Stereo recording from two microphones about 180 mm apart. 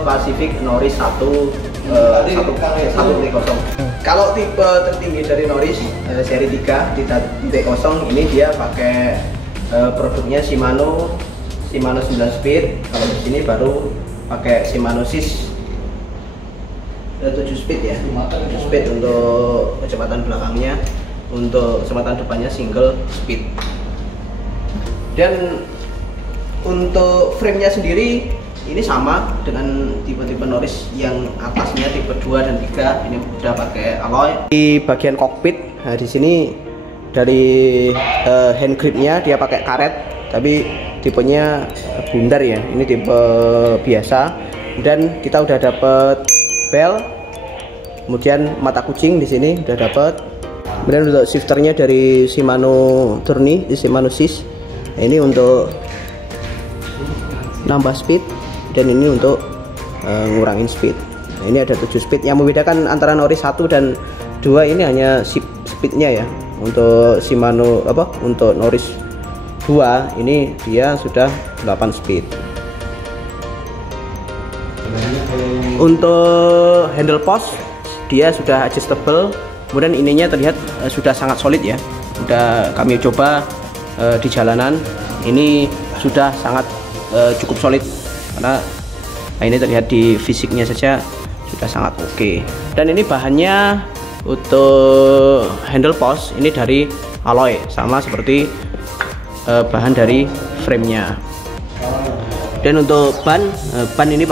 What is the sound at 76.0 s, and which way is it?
Speech, 10° left (ahead or behind).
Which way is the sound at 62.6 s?
20° left (ahead or behind).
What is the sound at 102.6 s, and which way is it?
Speech, 5° left (ahead or behind).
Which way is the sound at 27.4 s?
5° right (ahead or behind).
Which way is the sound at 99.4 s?
5° left (ahead or behind).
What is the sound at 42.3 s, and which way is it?
Speech, 10° right (ahead or behind).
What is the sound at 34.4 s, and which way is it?
Speech, 10° right (ahead or behind).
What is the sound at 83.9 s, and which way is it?
Speech, 5° right (ahead or behind).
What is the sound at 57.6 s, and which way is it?
Speech, 25° left (ahead or behind).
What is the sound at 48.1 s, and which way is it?
Speech, 15° right (ahead or behind).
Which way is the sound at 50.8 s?
20° left (ahead or behind).